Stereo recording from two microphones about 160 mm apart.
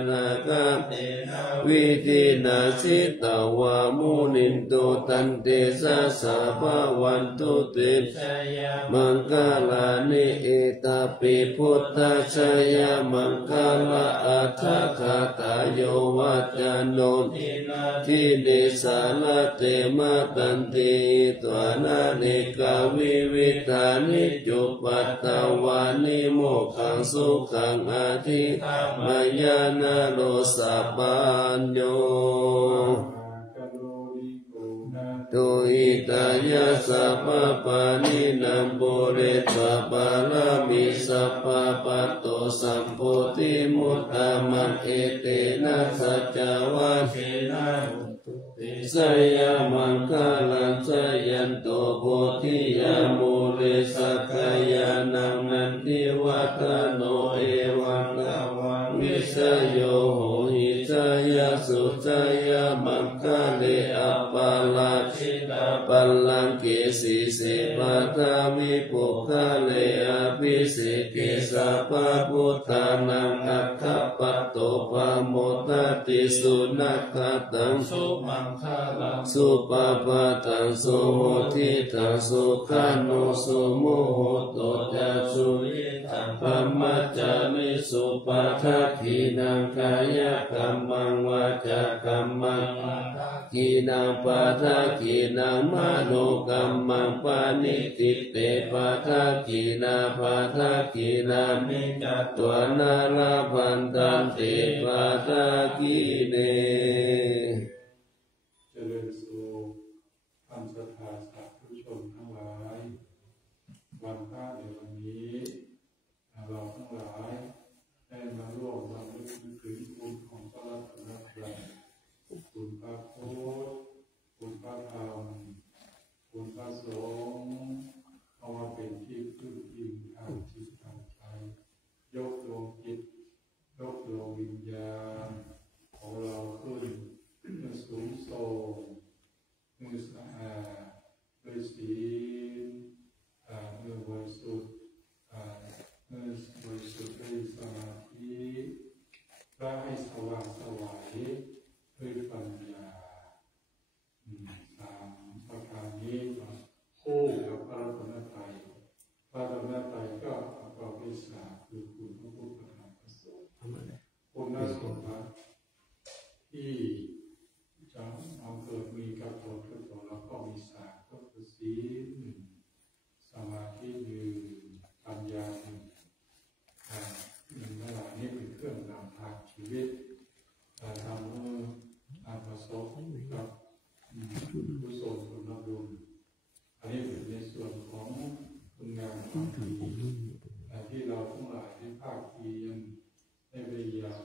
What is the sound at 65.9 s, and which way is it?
Mantra, 20° left (ahead or behind).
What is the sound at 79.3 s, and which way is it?
Mantra, 20° left (ahead or behind).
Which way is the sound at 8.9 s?
25° left (ahead or behind).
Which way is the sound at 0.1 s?
25° left (ahead or behind).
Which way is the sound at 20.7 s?
20° left (ahead or behind).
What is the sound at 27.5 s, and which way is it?
Mantra, 25° left (ahead or behind).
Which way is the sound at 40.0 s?
Centre (ahead or behind).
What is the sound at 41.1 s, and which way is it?
Mantra, 25° left (ahead or behind).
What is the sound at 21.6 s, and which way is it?
Mantra, 25° left (ahead or behind).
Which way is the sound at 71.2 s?
20° left (ahead or behind).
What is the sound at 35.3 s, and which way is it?
Mantra, 20° left (ahead or behind).